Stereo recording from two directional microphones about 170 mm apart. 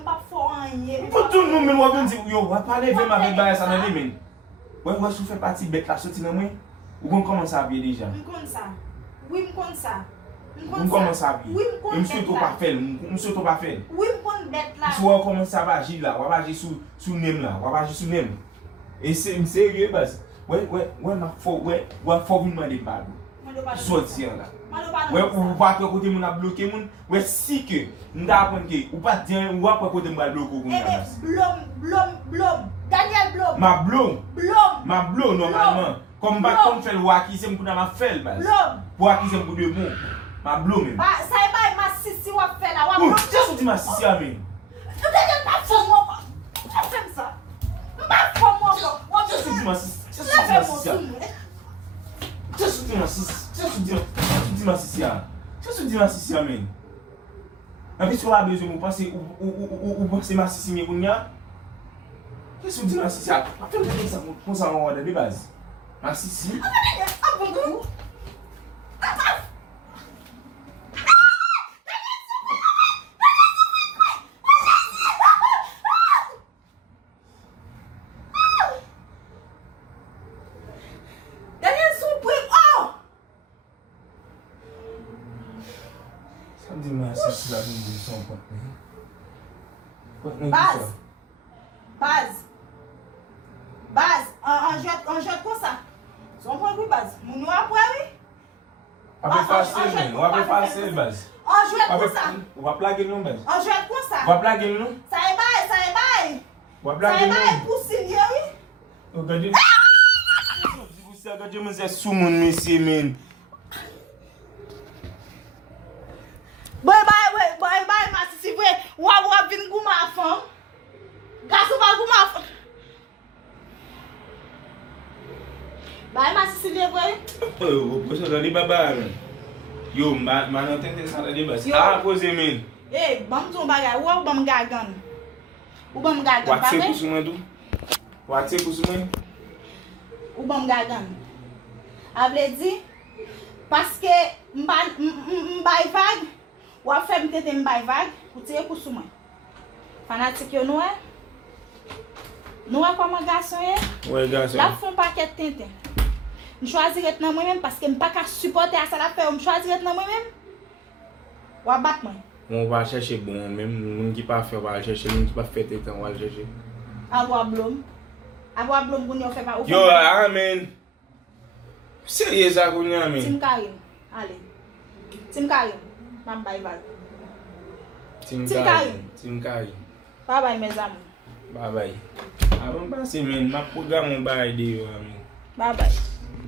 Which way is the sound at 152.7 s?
20° right (ahead or behind).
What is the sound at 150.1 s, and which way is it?
A woman's voice, 10° right (ahead or behind).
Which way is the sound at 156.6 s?
15° right (ahead or behind).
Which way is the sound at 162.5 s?
10° left (ahead or behind).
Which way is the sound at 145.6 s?
10° right (ahead or behind).